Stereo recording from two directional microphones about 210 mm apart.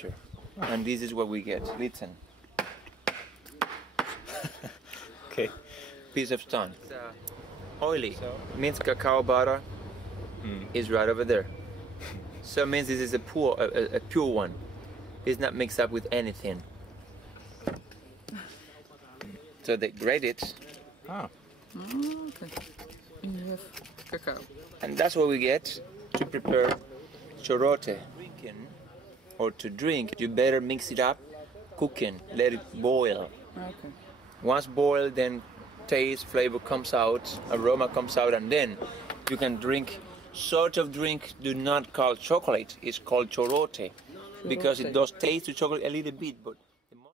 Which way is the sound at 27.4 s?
15° right (ahead or behind).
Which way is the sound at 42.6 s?
Centre (ahead or behind).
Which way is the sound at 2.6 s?
5° left (ahead or behind).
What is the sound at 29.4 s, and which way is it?
A man's voice, 20° right (ahead or behind).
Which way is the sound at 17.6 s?
5° left (ahead or behind).